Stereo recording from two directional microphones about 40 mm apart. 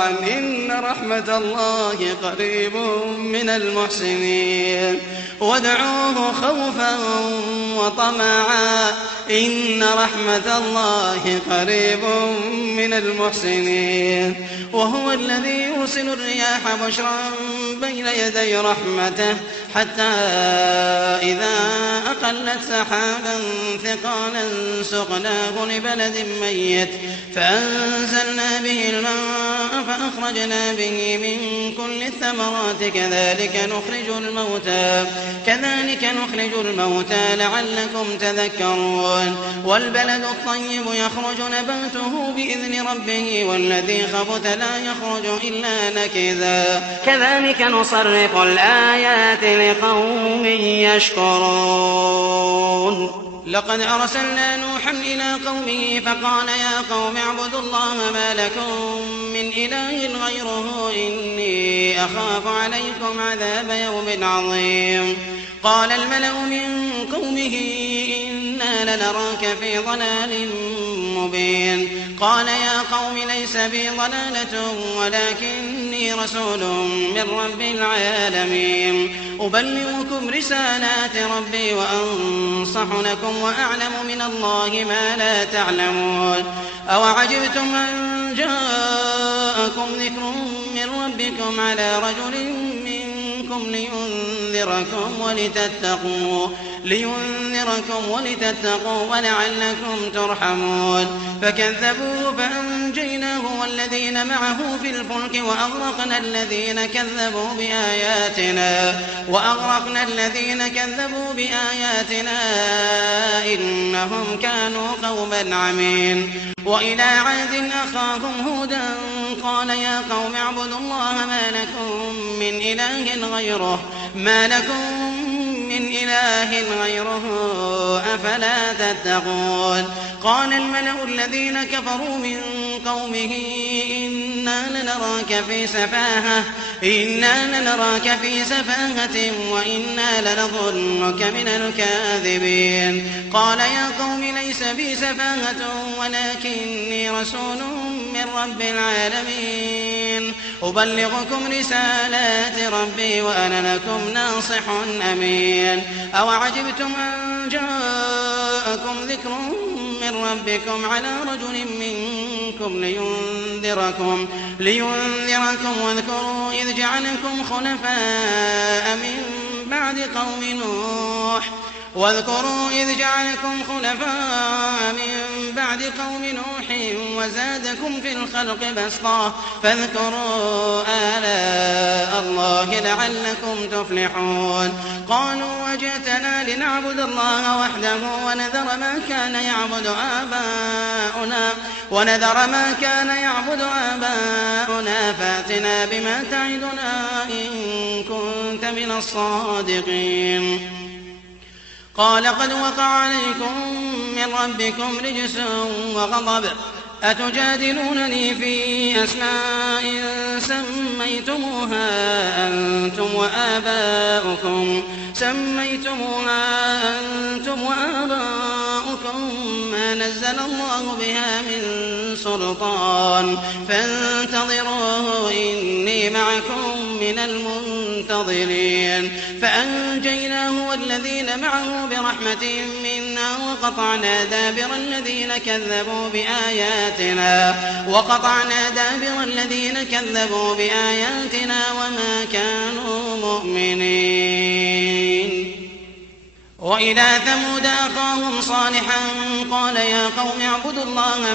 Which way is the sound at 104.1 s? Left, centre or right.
Left.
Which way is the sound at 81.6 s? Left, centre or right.
Centre.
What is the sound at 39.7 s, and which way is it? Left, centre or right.
Chant, left.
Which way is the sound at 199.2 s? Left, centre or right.
Centre.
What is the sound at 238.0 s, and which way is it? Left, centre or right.
A man's voice, centre.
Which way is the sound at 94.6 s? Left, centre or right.
Left.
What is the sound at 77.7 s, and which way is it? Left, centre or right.
Mantra, left.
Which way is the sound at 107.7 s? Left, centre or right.
Left.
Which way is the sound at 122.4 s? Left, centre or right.
Centre.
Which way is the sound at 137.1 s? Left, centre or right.
Left.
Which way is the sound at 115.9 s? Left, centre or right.
Left.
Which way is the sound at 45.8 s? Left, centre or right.
Left.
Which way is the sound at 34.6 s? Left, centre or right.
Left.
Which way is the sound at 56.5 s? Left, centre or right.
Centre.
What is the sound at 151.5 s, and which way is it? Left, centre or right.
Music, left.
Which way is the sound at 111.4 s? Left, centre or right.
Left.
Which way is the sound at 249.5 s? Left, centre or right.
Left.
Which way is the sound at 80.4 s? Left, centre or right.
Left.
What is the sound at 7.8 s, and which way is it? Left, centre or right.
Mantra, left.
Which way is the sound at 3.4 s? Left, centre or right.
Left.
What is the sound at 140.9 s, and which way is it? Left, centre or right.
Mantra, left.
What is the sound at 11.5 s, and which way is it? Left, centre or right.
Mantra, left.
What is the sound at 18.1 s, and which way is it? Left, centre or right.
Mantra, left.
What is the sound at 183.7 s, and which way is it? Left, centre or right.
Mantra, left.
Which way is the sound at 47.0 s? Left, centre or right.
Right.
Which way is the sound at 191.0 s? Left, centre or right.
Left.